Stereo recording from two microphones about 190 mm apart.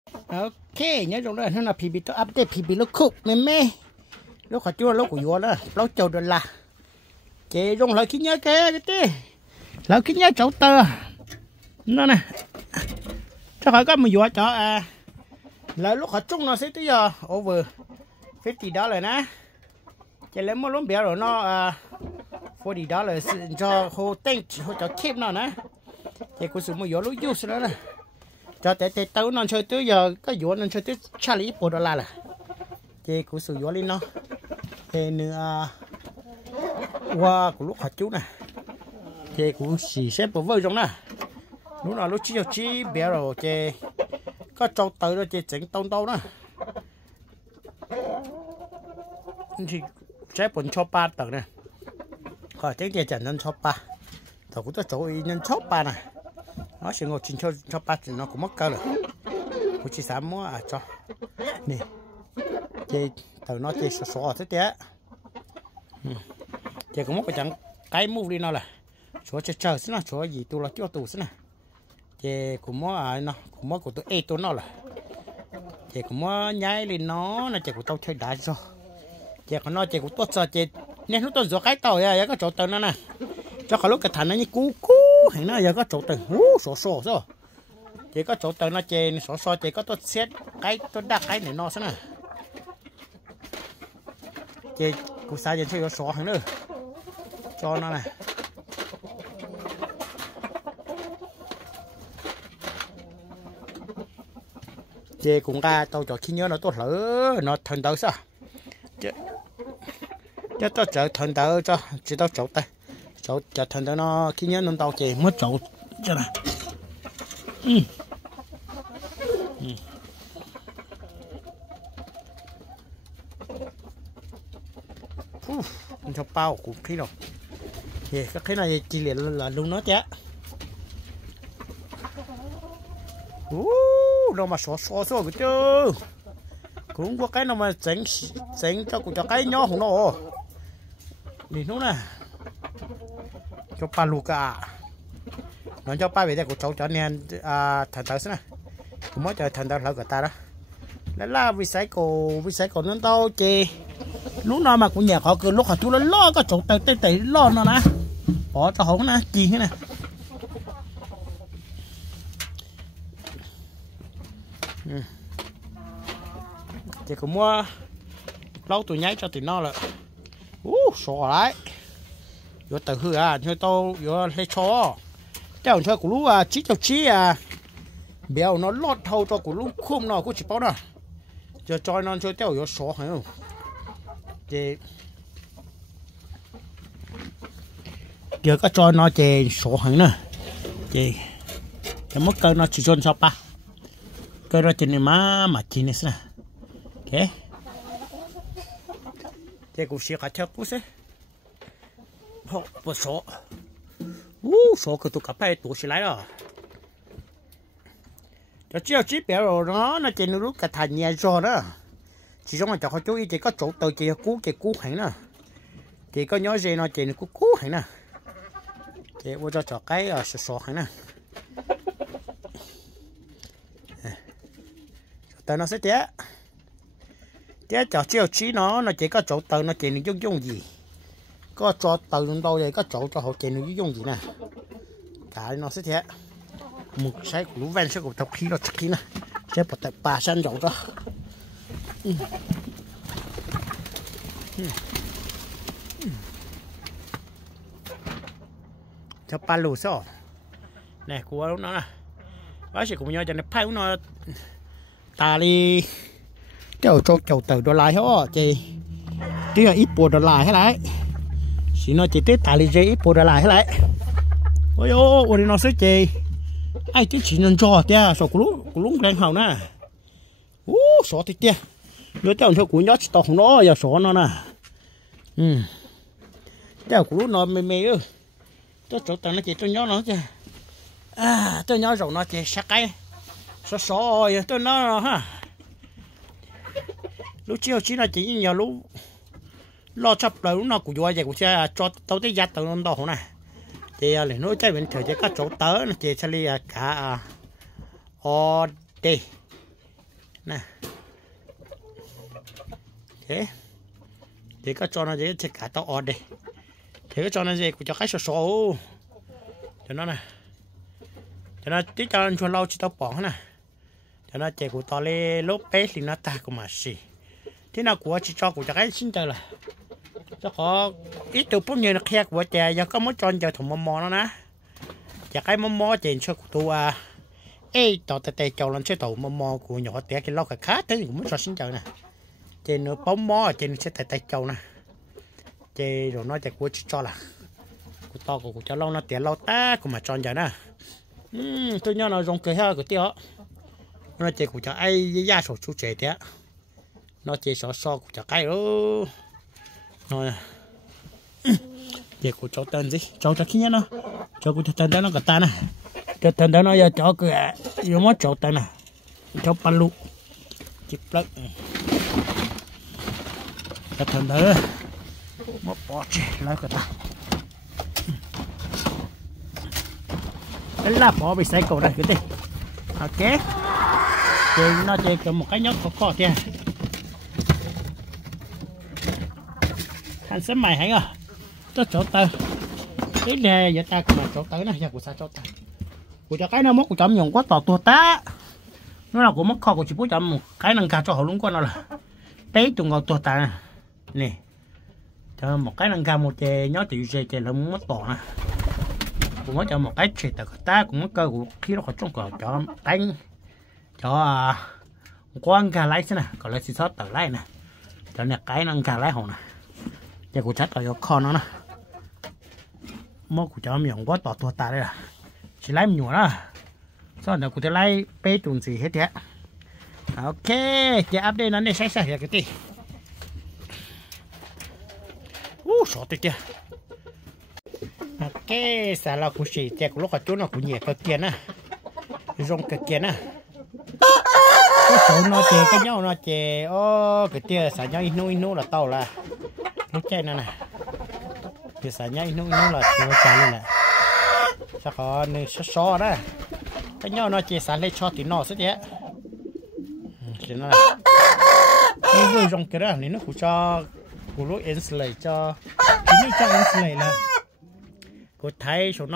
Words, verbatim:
ok nhớ rồi đó là phim bị tôi update phim bị lúc khúc mê mê lúc họ chưa lúc của vô đó lâu chầu được là chị dùng lời khi nhớ cái cái lời khi nhớ cháu tơ nó nè chắc phải có một vụ cho à lời lúc họ chung nó sẽ tới giờ over fifty dollars nè chỉ lấy một lúa béo rồi nó forty dollars cho hồ tinh hồ cho keep nó nè chỉ có sự một vụ lúc use nữa nè cho tới tới tàu nó chơi tới giờ cái vụ nó chơi tới Charlie bốn đô la là chỉ có sự vụ lên nó thì nữa qua của lúc họ chú nè chỉ cũng xì xếp vào vơi trong nè lúc nào lúc chỉ cho chi béo rồi chỉ có trâu tới rồi chỉ chỉnh tông tông nè thì trái bún cho ba tầng nè khỏi tiếng gì chẳng nên cho ba tao cũng có chỗ nhân cho ba nè nó sẽ ngồi chín cho cho ba thì nó cũng mất cơ rồi cũng chỉ sắm mua à cho nè thì tao nó thì sổ sổ thế thế thì cũng mất cái chẳng cái mua đi nó là chỗ chơi chơi xí nó chỗ gì tôi là cho tủ xí nè thì cũng mất à nó cũng mất của tôi ê tôi nó là thì cũng mất nhái lên nó là chỉ của tao chơi đá cho chị còn nói chị cũng tốt cho chị nên lúc tôi rửa cái tàu giờ có chỗ tàu nó nè cho khỏi lúc cái thằng nó như cú cú hay nó giờ có chỗ tàu hú sổ sổ rồi chị có chỗ tàu nó chị sổ sổ chị có tốt xét cái tốt đắt cái này nó thế nè chị cũng sai chị chơi sổ hàng nữa cho nó này chị cũng ra tàu cho khi nhớ nó tốt lỡ nó thành tàu sao cho tao chở thần tàu cho chỉ tao chậu tay chậu chở thần tàu nó khi nhớ nông tàu chỉ mất chậu cho này ừ. Ừ. Uf, cho bao cũng khí rồi thì cái cái này chỉ liền là luôn nó chứ uh, đâu mà xóa xóa xóa cái chứ cũng có cái nào mà chỉnh chỉnh cho cũng cho cái nhỏ không nó đi nó nè cho ba lù cả nó cho ba về đây của cháu cho nên à thành tớ nè cũng mới chờ thành tớ lỡ cả ta đó đấy là vì sấy cổ vì sấy cổ nó tao chê lúc nào mà cũng nhà họ cứ lúc họ chú nó lo có chỗ tê tê tê lo nó nè bỏ tao không nè chi thế nè ừ. Chị cũng mua lâu tụi nháy cho tụi nó là uh, sổ lại vô từ hư à chơi tao vô lấy chó cái chơi của lũ à chí cho chí à béo nó lót thâu cho của lũ khum nó cũng chỉ bao nè giờ cho nó chơi tiêu vô sổ hay không chị giờ cái cho nó chơi sổ hay nè chị cái mất cơ nó chỉ chôn sao ba cơ nó chỉ này má mà chỉ này nè ok thế cũng sẽ khai thác bút đấy học bút số uh số cái tụ cặp hay tụ sẽ lại rồi cho chiều chỉ béo rồi nó nó chỉ lúc cái thành nhà rồi đó chỉ trong là cho họ chú ý chỉ có chỗ từ chỉ cú chỉ cú hành nè chỉ có nhớ gì nó chỉ cú cú hành nè chỉ vô cho cho cái ở số số hành nè tới nó sẽ té té cho chiều chí nó nó chỉ có chỗ từ nó chỉ dùng dùng gì có cho tàu dùng đâu vậy có chỗ cho họ kèm nó dùng gì nè cái nó sẽ thế một cái củ ven sẽ của tập khí nó chắc khí nè sẽ bắt tại ba sân chỗ cho cho ba lù sao nè của lúc nó nè bác sĩ cũng nhớ cho nó phải nó ta đi cho cho chậu tàu đô la hết chị tí là ít bộ đô la hết lại chỉ nói chỉ tết ta đi dễ ít bộ đô la hết lại ôi ô ôi nó sẽ chị ai chứ chỉ nên cho tia số của lúc của lúc đen hào nè ú số thì tia nhớ cho cho của nhót tàu nó giờ số nó nè ừ tia của lúc nó mê mê ư cho chỗ tàu nó chỉ cho nhót nó chứ à tôi nhót rồi nó chỉ sắc cái số số rồi tôi nó ha lúc chiều chỉ là chỉ nhiều lúc lo chấp lại lúc nào cũng vui vậy cũng sẽ cho tàu tới giặt tàu nó đỏ nè thì lại nói chơi bình thường chỉ có chỗ tớ nó chỉ sẽ đi cả o d nè thế thì có cho nó gì thì cả tàu o d thì có cho nó gì cũng cho cái số số cho nó nè cho nó tí cho anh cho lâu chỉ tao bỏ nè cho nó chạy của tao lên lốp bé thì nó ta cũng mà xì thế nào của chỉ cho của cho cái xin chơi là cho họ ít từ bốn như nó khe của chè giờ có món tròn giờ thùng mò mò nó nè chè cái mò mò chèn cho của tôi à ê tao tè tè chầu lên chơi tàu mò mò của nhỏ tè cái lâu cả khá thế cũng muốn cho xin chơi nè chèn nó bóng mò chèn sẽ tè tè chầu nè chè rồi nó chè của chỉ cho là của tao của cho lâu nó tè lâu ta cũng mà tròn giờ nè um tôi nhớ nó dùng cái ha cái tiêu nó chè của cho ai giá số chú chè thế nó chè sò sò của cho cái đó rồi chè của cháu tên gì cháu cho khi nhá nó cháu của tên đó nó cả ta nè cho tên đó nó giờ cháu cứ yêu mất cháu tên nè cháu pan lụ chụp lấy cho tên đó mất bỏ chè lấy cả ta là bỏ bị say cầu này cái gì ok thì nó chỉ cần một cái nhóc có cọ tiền anh sớm mày hãy à cho chỗ tơ cái này giờ ta cũng là chỗ tới này giờ của sao chỗ tơ của cho cái nó mất của chấm dùng quá tỏ tua tá nó là của mất kho của chị bố chấm một cái nâng cao cho họ luôn qua nó là bé tụi ngồi tua tá nè cho một cái nâng cao một chè nhó tự dê chè là mất tỏ nè cũng có cho một cái chuyện từ ta cũng có cơ của khi nó còn trong cỏ cho đánh cho quan gà lấy thế này còn lấy xí sót từ lấy nè cho nên cái năng gà lấy hồ nè giờ của chắc là con nó nè mua của cho miệng quá tỏ tua ta đây là chỉ lấy nhiều đó sau đó của tôi lấy bê tuần gì hết thế ok giờ update nó này sai sai cái gì uh sót đi kia ok xả là của chị chè của lúc ở chỗ nào của nhẹ cái kia nè rong cái kia nè cái số nó chè cái nhau nó chè ô cái kia xả nhau inu inu là tàu là lúc chơi nè nè thì xả nhau inu inu là nó chạy lên nè sao có nên xóa xóa đó cái nhau nó chè xả lên cho thì nó sẽ thế thì nó như vừa rong cái đó thì nó cũng cho của lúc insulate cho chính cho insulate là cô thấy số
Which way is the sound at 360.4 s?
35° left (ahead or behind).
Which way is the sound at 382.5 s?
15° right (ahead or behind).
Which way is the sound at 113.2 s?
20° left (ahead or behind).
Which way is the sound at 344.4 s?
10° left (ahead or behind).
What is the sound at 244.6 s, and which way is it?
Speech, 20° left (ahead or behind).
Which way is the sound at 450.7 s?
55° left (ahead or behind).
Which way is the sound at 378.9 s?
65° right (ahead or behind).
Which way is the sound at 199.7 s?
15° left (ahead or behind).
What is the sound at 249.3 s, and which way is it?
Speech, 15° left (ahead or behind).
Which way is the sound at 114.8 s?
20° left (ahead or behind).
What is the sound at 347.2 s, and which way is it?
Speech, 20° left (ahead or behind).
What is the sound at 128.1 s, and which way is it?
Speech, 15° left (ahead or behind).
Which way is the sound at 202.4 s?
10° left (ahead or behind).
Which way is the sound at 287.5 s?
15° left (ahead or behind).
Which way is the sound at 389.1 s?
10° left (ahead or behind).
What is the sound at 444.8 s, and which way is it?
Speech, 10° left (ahead or behind).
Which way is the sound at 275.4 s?
20° left (ahead or behind).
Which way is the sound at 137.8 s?
20° left (ahead or behind).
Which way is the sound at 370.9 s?
20° right (ahead or behind).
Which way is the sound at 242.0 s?
25° left (ahead or behind).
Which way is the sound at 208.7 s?
10° left (ahead or behind).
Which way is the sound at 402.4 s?
10° right (ahead or behind).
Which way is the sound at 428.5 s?
5° left (ahead or behind).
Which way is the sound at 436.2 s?
10° left (ahead or behind).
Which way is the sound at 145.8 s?
10° left (ahead or behind).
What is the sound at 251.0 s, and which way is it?
Speech, 5° left (ahead or behind).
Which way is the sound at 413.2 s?
15° left (ahead or behind).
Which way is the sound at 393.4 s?
10° left (ahead or behind).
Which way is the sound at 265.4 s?
10° left (ahead or behind).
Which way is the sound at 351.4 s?
25° left (ahead or behind).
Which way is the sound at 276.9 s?
20° left (ahead or behind).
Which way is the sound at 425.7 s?
5° left (ahead or behind).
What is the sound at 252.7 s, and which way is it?
Speech, 5° left (ahead or behind).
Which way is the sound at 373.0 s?
15° right (ahead or behind).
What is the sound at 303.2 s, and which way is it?
Speech, 15° left (ahead or behind).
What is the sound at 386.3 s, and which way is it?
Speech, 40° right (ahead or behind).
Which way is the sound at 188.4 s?
20° left (ahead or behind).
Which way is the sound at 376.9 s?
70° right (ahead or behind).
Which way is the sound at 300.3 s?
15° left (ahead or behind).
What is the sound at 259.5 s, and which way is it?
Speech, 45° left (ahead or behind).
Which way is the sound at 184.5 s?
15° left (ahead or behind).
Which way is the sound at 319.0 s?
25° left (ahead or behind).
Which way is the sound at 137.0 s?
15° left (ahead or behind).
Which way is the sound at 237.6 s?
10° left (ahead or behind).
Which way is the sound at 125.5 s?
15° left (ahead or behind).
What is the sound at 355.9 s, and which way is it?
Speech, 45° left (ahead or behind).